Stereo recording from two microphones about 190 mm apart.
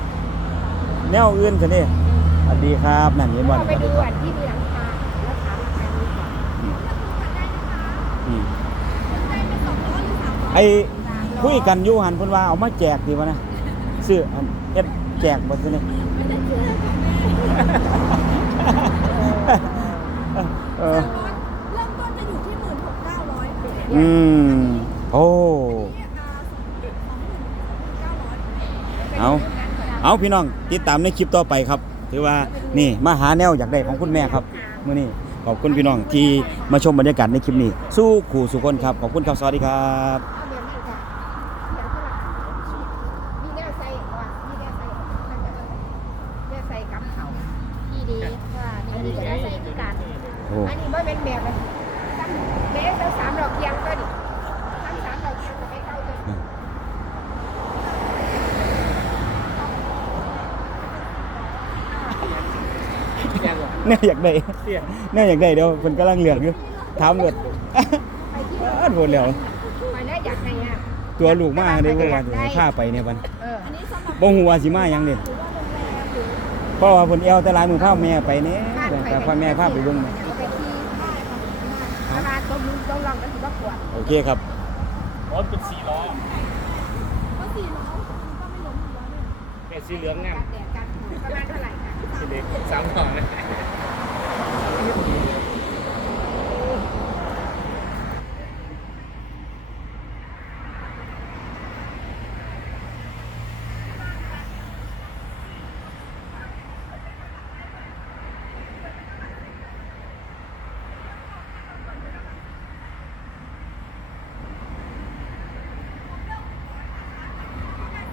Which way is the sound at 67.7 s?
40° right (ahead or behind).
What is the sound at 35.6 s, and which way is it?
Speech, 40° right (ahead or behind).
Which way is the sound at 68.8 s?
55° right (ahead or behind).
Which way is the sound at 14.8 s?
30° right (ahead or behind).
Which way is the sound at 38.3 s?
30° right (ahead or behind).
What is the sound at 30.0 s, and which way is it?
Speech, 25° right (ahead or behind).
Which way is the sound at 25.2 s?
30° right (ahead or behind).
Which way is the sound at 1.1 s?
30° right (ahead or behind).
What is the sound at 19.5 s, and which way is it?
Speech, 30° right (ahead or behind).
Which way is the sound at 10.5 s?
40° right (ahead or behind).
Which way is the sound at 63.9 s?
45° right (ahead or behind).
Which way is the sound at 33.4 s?
20° right (ahead or behind).